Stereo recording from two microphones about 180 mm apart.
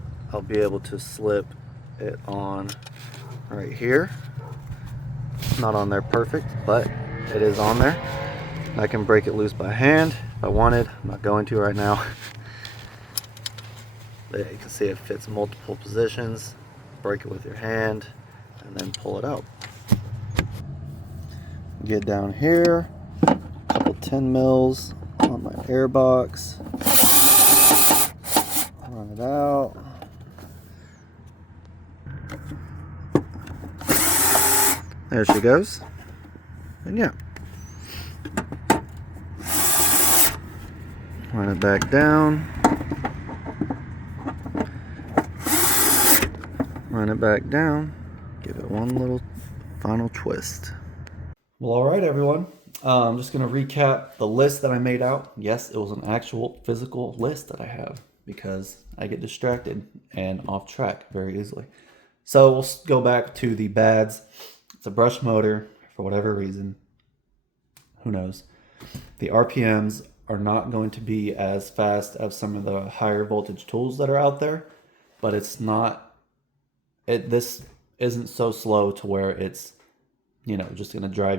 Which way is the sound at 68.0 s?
45° right (ahead or behind).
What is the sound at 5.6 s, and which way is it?
Speech, centre (ahead or behind).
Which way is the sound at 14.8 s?
Centre (ahead or behind).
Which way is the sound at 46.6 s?
5° right (ahead or behind).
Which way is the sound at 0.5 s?
Centre (ahead or behind).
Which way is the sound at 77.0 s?
40° right (ahead or behind).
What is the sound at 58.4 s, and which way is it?
Speech, 55° right (ahead or behind).